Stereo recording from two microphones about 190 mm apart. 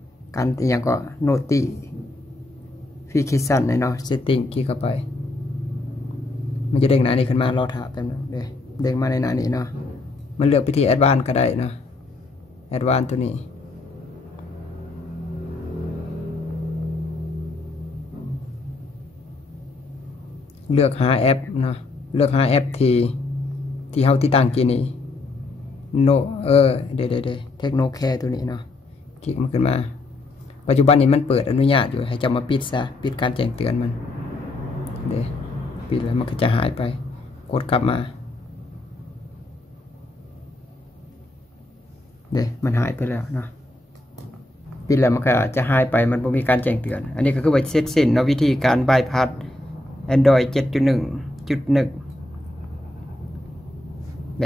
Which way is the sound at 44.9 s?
15° left (ahead or behind).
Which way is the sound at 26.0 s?
35° left (ahead or behind).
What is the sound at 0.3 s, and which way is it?
Speech, 15° left (ahead or behind).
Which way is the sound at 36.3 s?
30° left (ahead or behind).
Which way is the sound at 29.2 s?
35° left (ahead or behind).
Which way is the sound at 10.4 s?
35° left (ahead or behind).